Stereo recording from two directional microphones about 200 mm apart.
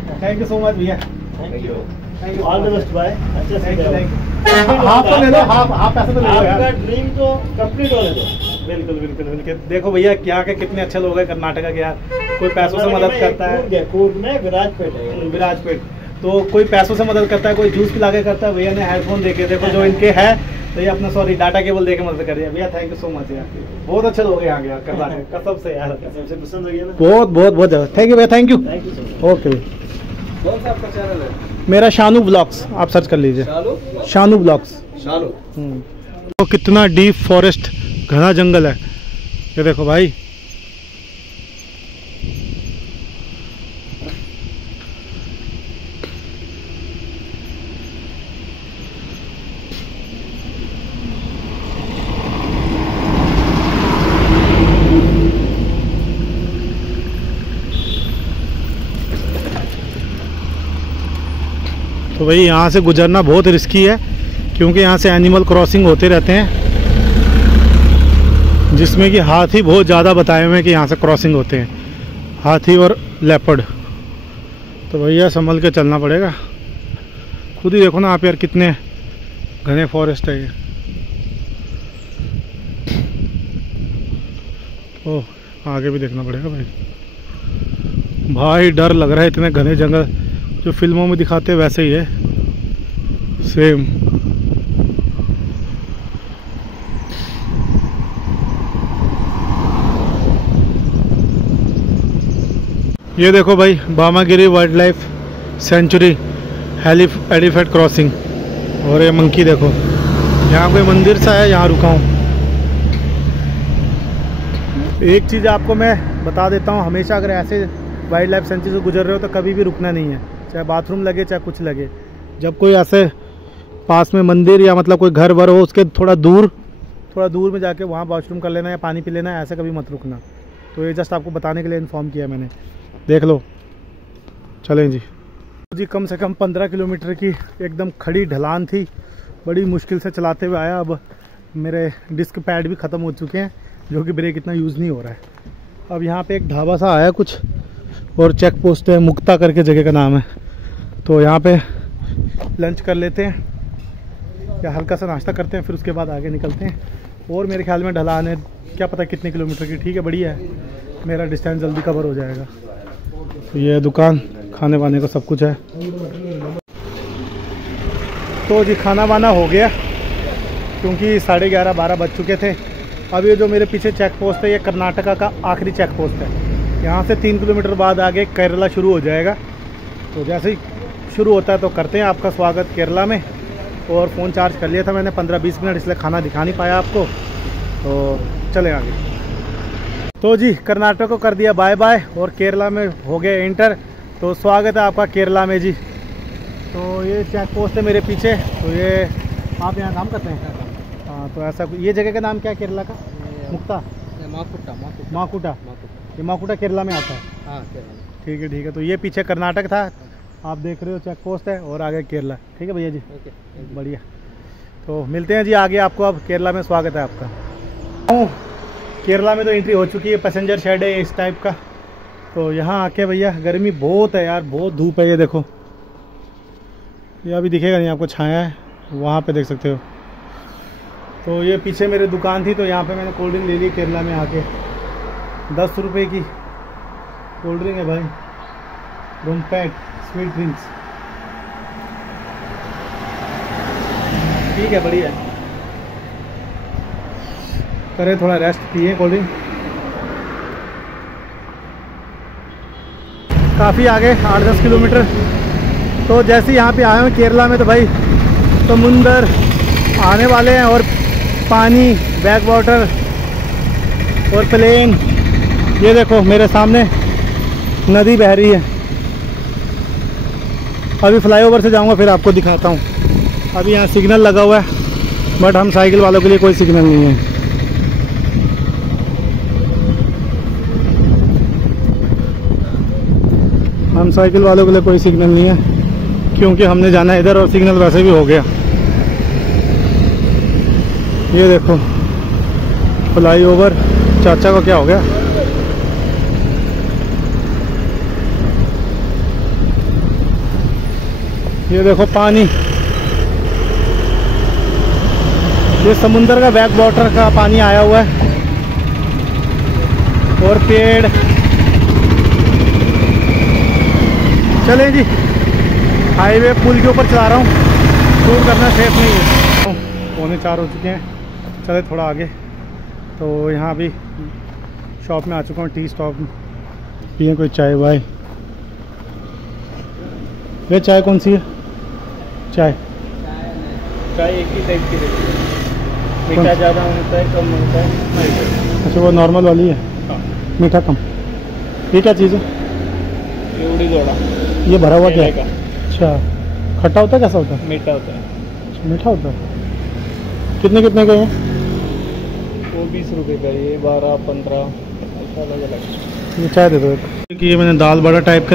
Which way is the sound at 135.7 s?
15° right (ahead or behind).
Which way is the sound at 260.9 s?
45° right (ahead or behind).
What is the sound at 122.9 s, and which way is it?
Speech, 5° right (ahead or behind).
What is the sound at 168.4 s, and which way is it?
Speech, 15° right (ahead or behind).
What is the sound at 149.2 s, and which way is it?
A man's voice, 5° right (ahead or behind).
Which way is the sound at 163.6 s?
5° left (ahead or behind).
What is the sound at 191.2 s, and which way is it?
Speech, 10° right (ahead or behind).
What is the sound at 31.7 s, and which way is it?
Speech, 5° right (ahead or behind).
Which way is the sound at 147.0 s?
20° left (ahead or behind).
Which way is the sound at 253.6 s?
5° right (ahead or behind).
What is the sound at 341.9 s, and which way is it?
Speech, 5° right (ahead or behind).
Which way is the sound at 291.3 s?
15° left (ahead or behind).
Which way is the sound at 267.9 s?
10° left (ahead or behind).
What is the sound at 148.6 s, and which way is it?
Speech, 25° right (ahead or behind).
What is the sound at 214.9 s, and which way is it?
Speech, 10° right (ahead or behind).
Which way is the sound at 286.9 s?
Centre (ahead or behind).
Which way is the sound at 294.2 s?
5° left (ahead or behind).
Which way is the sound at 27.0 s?
10° left (ahead or behind).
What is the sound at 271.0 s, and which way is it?
Speech, 10° left (ahead or behind).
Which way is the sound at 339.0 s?
Centre (ahead or behind).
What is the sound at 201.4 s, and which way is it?
Speech, 5° right (ahead or behind).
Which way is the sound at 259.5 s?
40° right (ahead or behind).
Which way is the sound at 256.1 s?
10° right (ahead or behind).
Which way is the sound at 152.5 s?
10° right (ahead or behind).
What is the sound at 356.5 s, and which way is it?
Speech, 5° right (ahead or behind).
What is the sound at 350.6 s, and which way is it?
Speech, 5° right (ahead or behind).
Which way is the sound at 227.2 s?
Centre (ahead or behind).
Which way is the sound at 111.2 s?
Centre (ahead or behind).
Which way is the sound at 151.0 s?
10° left (ahead or behind).